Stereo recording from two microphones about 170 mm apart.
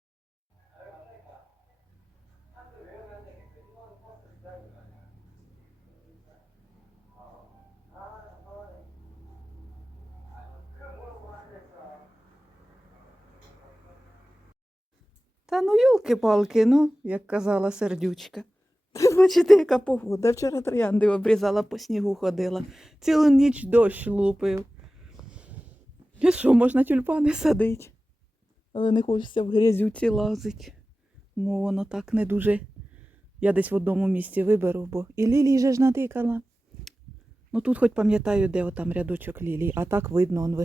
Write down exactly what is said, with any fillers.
Та ну юлки-палки, ну, як казала Сердючка. Бачите, яка погода. Вчора троянди обрізала, по снігу ходила. Цілу ніч дощ лупив. І що, можна тюльпани садити? Але не хочеться в грязюці лазити. Ну, воно так не дуже. Я десь в одному місці виберу, бо і лілій же ж натикала. Ну, тут хоч пам'ятаю, де отам рядочок лілій. А так видно, он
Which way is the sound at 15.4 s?
Centre (ahead or behind).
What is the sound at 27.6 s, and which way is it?
Speech, 15° left (ahead or behind).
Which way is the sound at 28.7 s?
30° left (ahead or behind).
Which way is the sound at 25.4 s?
10° right (ahead or behind).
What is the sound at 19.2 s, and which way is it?
Speech, centre (ahead or behind).